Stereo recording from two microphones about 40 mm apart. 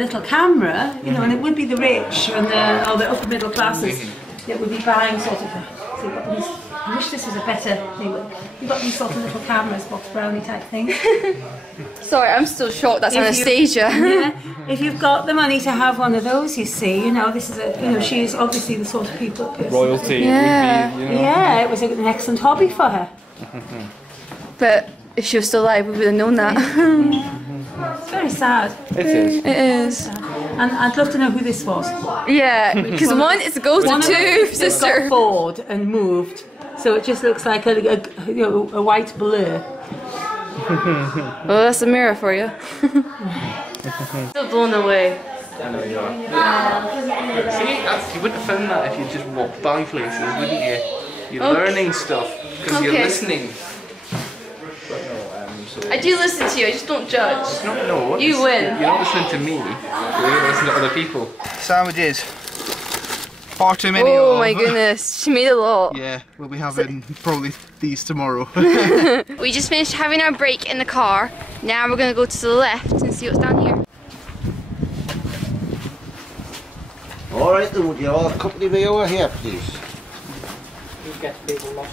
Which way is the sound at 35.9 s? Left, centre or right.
Left.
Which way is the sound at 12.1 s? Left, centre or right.
Right.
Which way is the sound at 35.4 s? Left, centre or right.
Centre.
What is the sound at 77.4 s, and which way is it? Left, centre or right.
Speech, centre.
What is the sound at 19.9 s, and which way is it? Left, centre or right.
Speech, right.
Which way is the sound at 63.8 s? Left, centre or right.
Left.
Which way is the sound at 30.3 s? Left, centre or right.
Centre.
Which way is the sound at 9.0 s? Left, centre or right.
Centre.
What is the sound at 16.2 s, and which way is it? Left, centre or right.
Speech, centre.